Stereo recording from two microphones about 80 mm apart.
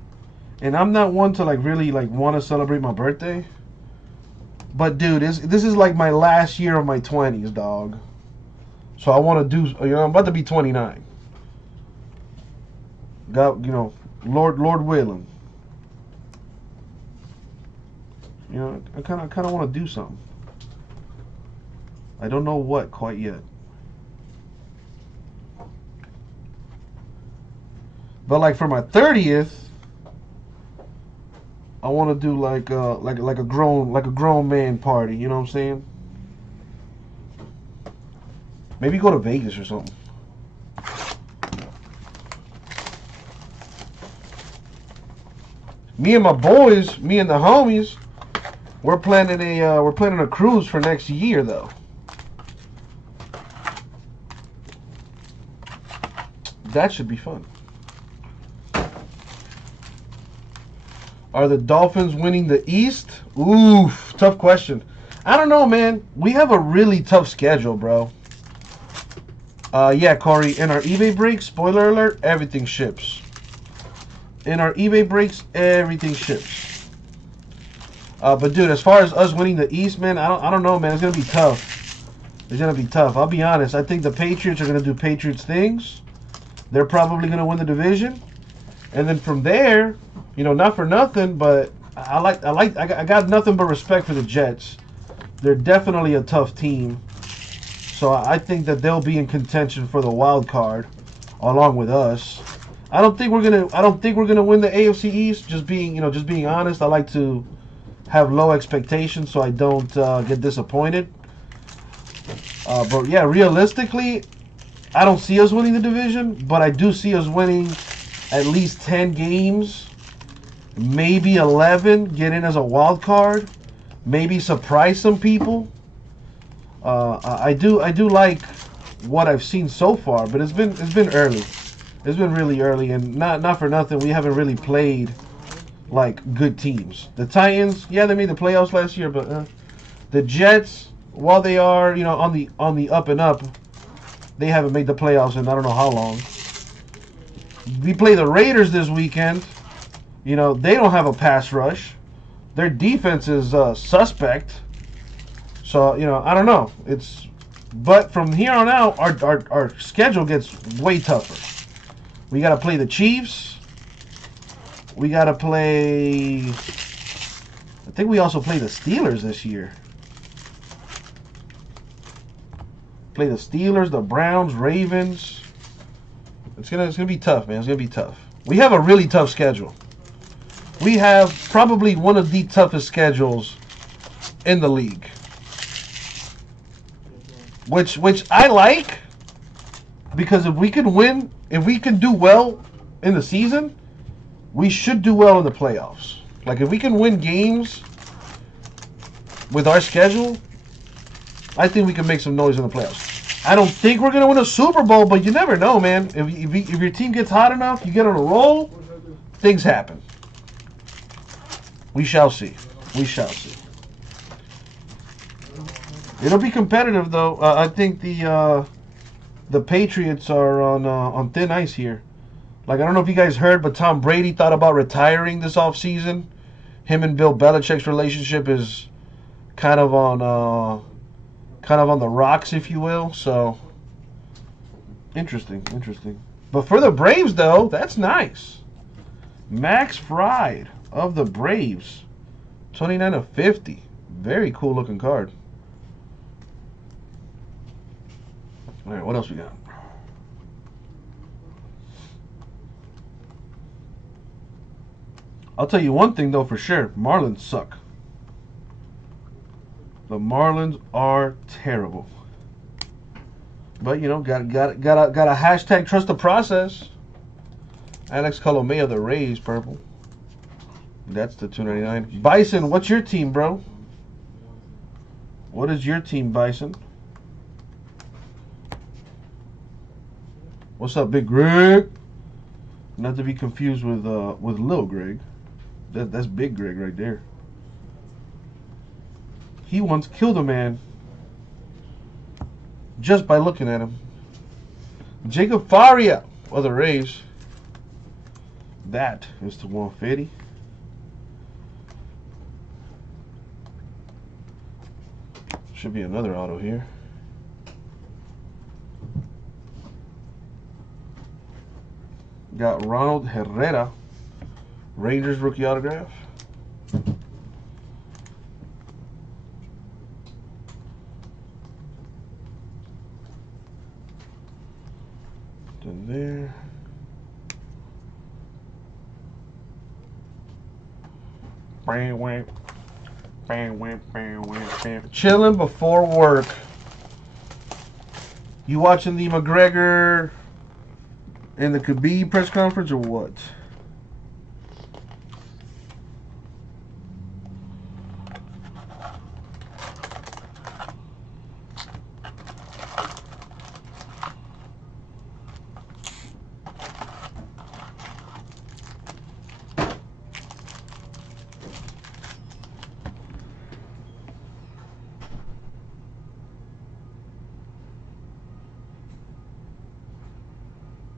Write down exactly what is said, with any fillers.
And I'm not one to like really like want to celebrate my birthday. But dude, this this is like my last year of my twenties, dog. So I want to do, you know, I'm about to be twenty-nine. God, you know, Lord Lord willing. You know, I kind of kind of want to do something. I don't know what quite yet. But like for my thirtieth, I want to do like uh like like a grown like a grown man party. You know what I'm saying? Maybe go to Vegas or something. Me and my boys, me and the homies, we're planning a uh, we're planning a cruise for next year though. That should be fun. Are the Dolphins winning the East? Oof, tough question. I don't know, man. We have a really tough schedule, bro. Uh, yeah, Corey. In our eBay breaks, spoiler alert, everything ships. In our eBay breaks, everything ships. Uh, but dude, as far as us winning the East, man, I don't, I don't know, man. It's gonna be tough. It's gonna be tough. I'll be honest. I think the Patriots are gonna do Patriots things. They're probably gonna win the division, and then from there, you know, not for nothing, but I like, I like, I got, I got nothing but respect for the Jets. They're definitely a tough team. So I think that they'll be in contention for the wild card, along with us. I don't think we're gonna. I don't think we're gonna win the A F C East. Just being, you know, just being honest. I like to have low expectations so I don't uh, get disappointed. Uh, but yeah, realistically, I don't see us winning the division, but I do see us winning at least ten games, maybe eleven. Get in as a wild card, maybe surprise some people. Uh, I do I do like what I've seen so far, but it's been it's been early. It's been really early, and not not for nothing, we haven't really played like good teams. The Titans, yeah, they made the playoffs last year, but uh, the Jets, while they are, you know, on the on the up and up, they haven't made the playoffs in I don't know how long. We play the Raiders this weekend. You know, they don't have a pass rush. Their defense is uh, suspect. So, you know, I don't know. It's, but from here on out, our, our, our schedule gets way tougher. We got to play the Chiefs. We got to play, I think we also play the Steelers this year. Play the Steelers, the Browns, Ravens. It's gonna, it's gonna be tough, man. It's gonna be tough. We have a really tough schedule. We have probably one of the toughest schedules in the league. which which I like, because if we can win, if we can do well in the season, we should do well in the playoffs. Like if we can win games with our schedule, I think we can make some noise in the playoffs. I don't think we're gonna win a Super Bowl, but you never know, man. If if, if your team gets hot enough, you get on a roll, things happen. We shall see. We shall see. It'll be competitive, though. Uh, I think the uh, the Patriots are on uh, on thin ice here. Like I don't know if you guys heard, but Tom Brady thought about retiring this offseason. Him and Bill Belichick's relationship is kind of on. Uh, Kind of on the rocks, if you will. So, interesting, interesting. But for the Braves, though, that's nice. Max Fried of the Braves. twenty-nine of fifty. Very cool looking card. All right, what else we got? I'll tell you one thing, though, for sure. Marlins suck. The Marlins are terrible. But, you know, got got got a, got a hashtag trust the process. Alex Colomé, the Rays, purple. That's the two ninety-nine. Bison, what's your team, bro? What is your team, Bison? What's up, Big Greg? Not to be confused with uh with Lil Greg. That that's Big Greg right there. He once killed a man just by looking at him. Jacob Faria of the Rays. That is to one fifty. Should be another auto here. Got Ronald Herrera, Rangers rookie autograph. There. Chilling before work. You watching the McGregor and the Khabib press conference or what?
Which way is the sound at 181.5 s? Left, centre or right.
Centre.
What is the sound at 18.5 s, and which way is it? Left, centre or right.
Speech, centre.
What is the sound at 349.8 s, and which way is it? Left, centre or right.
Typewriter, centre.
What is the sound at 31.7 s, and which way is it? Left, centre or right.
Speech, centre.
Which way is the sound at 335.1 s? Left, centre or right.
Centre.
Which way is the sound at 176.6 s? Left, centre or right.
Centre.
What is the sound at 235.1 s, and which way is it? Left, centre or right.
Speech, centre.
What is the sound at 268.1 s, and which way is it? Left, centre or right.
Speech, centre.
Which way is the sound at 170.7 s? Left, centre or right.
Centre.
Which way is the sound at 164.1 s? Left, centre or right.
Centre.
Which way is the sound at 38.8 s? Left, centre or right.
Centre.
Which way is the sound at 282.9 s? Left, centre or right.
Centre.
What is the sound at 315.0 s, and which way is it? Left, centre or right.
Speech, centre.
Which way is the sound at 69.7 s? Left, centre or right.
Centre.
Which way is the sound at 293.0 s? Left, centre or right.
Centre.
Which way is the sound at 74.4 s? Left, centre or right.
Centre.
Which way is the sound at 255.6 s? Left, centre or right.
Centre.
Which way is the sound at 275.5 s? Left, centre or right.
Centre.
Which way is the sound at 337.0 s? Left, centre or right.
Centre.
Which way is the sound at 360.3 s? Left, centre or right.
Centre.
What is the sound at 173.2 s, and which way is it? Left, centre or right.
Speech, centre.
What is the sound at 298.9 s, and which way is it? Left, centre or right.
Speech, centre.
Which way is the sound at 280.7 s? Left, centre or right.
Centre.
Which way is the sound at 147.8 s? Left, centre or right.
Centre.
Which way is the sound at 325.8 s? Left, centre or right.
Centre.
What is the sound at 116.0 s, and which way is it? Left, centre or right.
Speech, centre.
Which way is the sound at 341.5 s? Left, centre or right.
Left.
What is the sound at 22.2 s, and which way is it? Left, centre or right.
Speech, centre.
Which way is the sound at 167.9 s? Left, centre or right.
Centre.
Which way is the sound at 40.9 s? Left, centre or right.
Centre.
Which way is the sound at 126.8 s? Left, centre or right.
Centre.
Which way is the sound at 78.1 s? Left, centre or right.
Centre.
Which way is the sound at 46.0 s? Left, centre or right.
Centre.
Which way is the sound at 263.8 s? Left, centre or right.
Centre.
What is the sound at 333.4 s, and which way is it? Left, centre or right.
Speech, centre.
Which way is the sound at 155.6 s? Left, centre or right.
Centre.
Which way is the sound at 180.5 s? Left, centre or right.
Centre.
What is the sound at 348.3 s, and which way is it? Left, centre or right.
Rub, centre.